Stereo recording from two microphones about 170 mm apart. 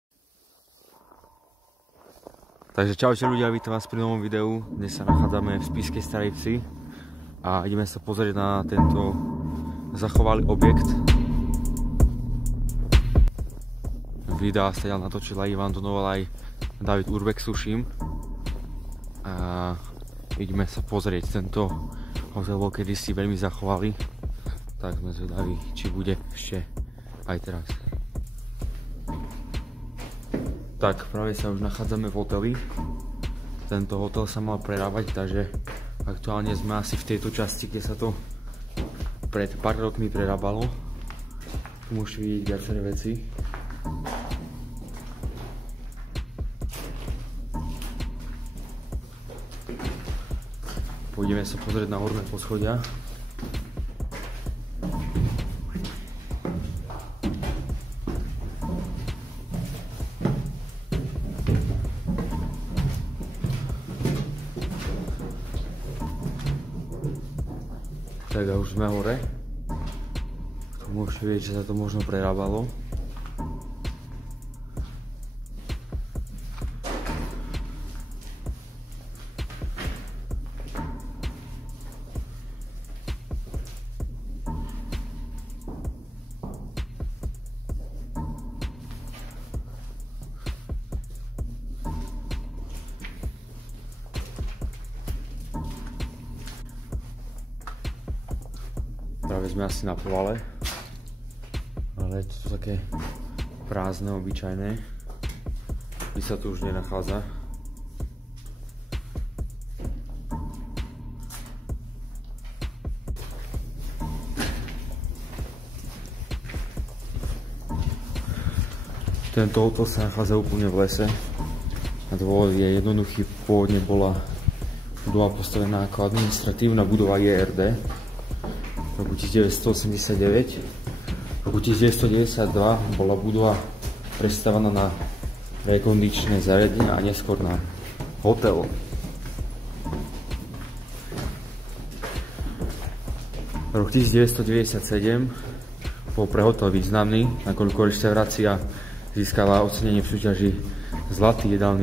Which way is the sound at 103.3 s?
Centre (ahead or behind).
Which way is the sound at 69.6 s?
Centre (ahead or behind).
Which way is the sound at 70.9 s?
20° right (ahead or behind).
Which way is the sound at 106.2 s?
10° left (ahead or behind).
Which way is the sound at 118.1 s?
Centre (ahead or behind).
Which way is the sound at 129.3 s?
30° left (ahead or behind).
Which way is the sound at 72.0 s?
10° right (ahead or behind).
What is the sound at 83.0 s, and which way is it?
Music, centre (ahead or behind).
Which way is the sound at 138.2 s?
20° left (ahead or behind).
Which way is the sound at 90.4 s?
Centre (ahead or behind).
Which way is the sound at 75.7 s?
Centre (ahead or behind).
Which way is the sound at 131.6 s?
35° left (ahead or behind).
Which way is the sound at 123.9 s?
30° left (ahead or behind).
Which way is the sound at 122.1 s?
20° left (ahead or behind).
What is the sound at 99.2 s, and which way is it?
Speech, 5° left (ahead or behind).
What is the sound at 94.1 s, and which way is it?
Music, centre (ahead or behind).